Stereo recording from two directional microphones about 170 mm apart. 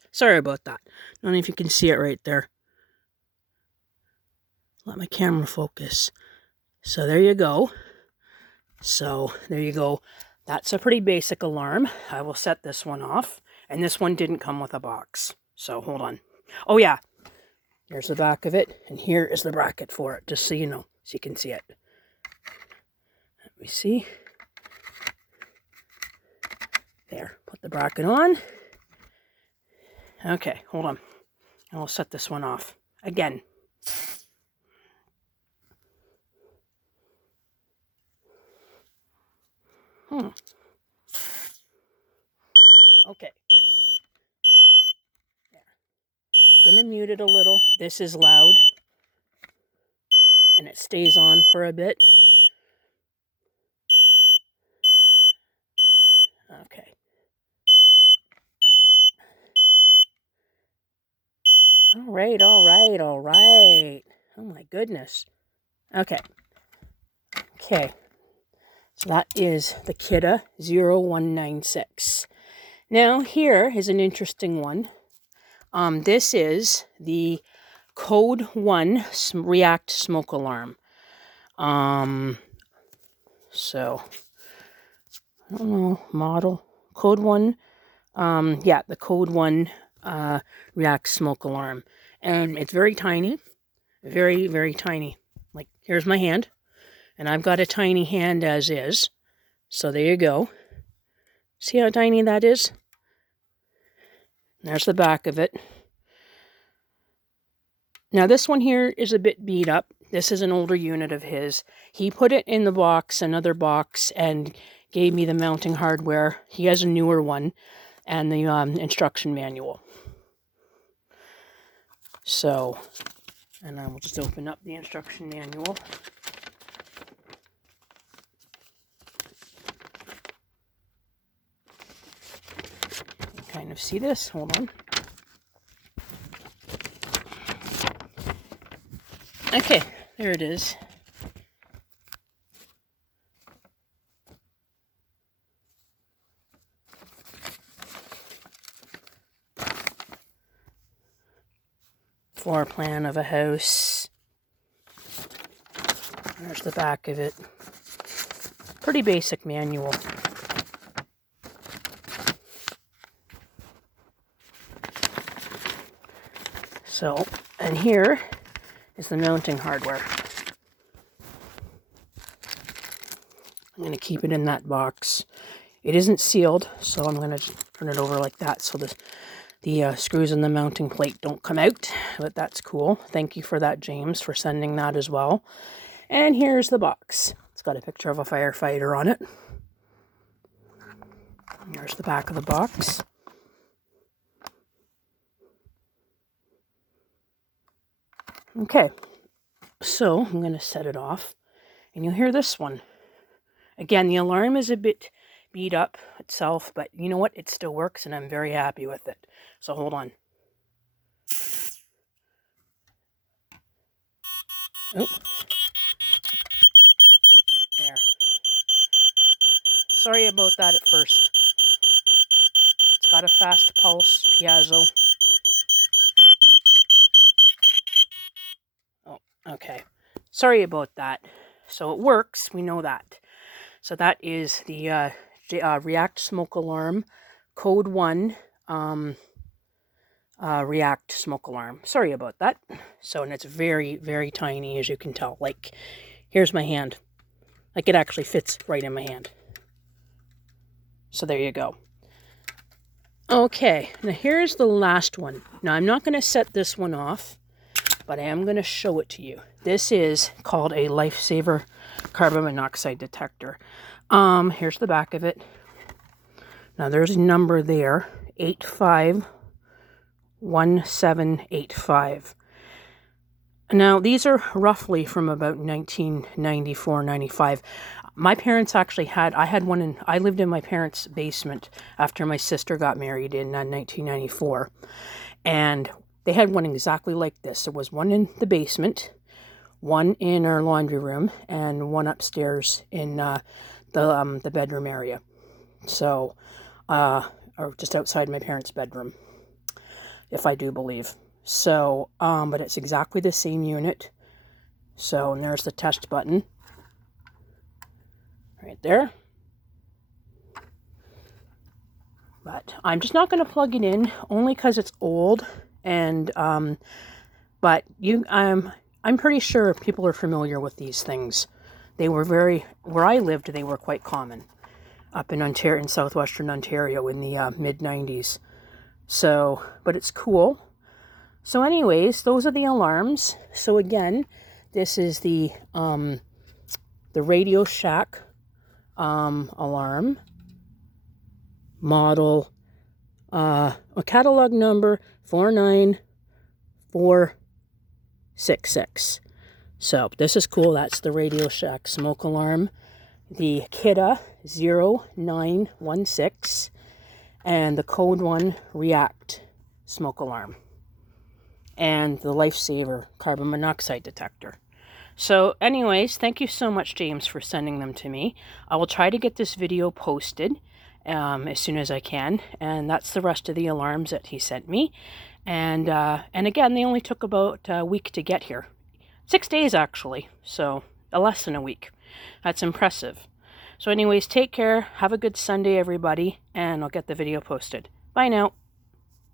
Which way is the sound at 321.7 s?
25° left (ahead or behind).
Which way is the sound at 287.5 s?
35° left (ahead or behind).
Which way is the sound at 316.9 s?
20° left (ahead or behind).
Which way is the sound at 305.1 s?
30° left (ahead or behind).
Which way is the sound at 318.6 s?
5° left (ahead or behind).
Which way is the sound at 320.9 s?
5° left (ahead or behind).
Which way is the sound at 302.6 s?
40° left (ahead or behind).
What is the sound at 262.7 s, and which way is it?
Speech, centre (ahead or behind).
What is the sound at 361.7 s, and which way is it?
Speech, 10° left (ahead or behind).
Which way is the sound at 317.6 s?
5° left (ahead or behind).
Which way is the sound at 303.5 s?
20° left (ahead or behind).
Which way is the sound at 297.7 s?
15° left (ahead or behind).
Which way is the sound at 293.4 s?
35° left (ahead or behind).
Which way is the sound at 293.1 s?
20° left (ahead or behind).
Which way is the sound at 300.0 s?
15° left (ahead or behind).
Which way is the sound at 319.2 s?
20° left (ahead or behind).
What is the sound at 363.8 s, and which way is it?
Speech, 5° left (ahead or behind).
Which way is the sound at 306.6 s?
10° right (ahead or behind).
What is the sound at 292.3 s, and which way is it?
Speech, 30° left (ahead or behind).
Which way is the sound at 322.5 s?
Centre (ahead or behind).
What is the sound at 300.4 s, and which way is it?
Speech, 20° left (ahead or behind).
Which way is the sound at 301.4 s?
35° left (ahead or behind).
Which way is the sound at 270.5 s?
Centre (ahead or behind).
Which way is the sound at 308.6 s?
Centre (ahead or behind).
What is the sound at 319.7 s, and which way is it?
Speech, 5° left (ahead or behind).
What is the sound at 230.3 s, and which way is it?
Speech, 5° right (ahead or behind).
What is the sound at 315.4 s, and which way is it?
Speech, 20° left (ahead or behind).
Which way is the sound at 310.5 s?
5° left (ahead or behind).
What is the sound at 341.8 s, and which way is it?
Speech, 20° left (ahead or behind).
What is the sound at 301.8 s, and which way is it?
Speech, 20° left (ahead or behind).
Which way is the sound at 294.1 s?
15° left (ahead or behind).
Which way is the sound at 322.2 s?
20° left (ahead or behind).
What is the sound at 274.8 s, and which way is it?
A woman's voice, centre (ahead or behind).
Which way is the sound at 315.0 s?
Centre (ahead or behind).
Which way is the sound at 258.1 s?
Centre (ahead or behind).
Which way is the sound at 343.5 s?
20° left (ahead or behind).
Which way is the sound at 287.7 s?
15° left (ahead or behind).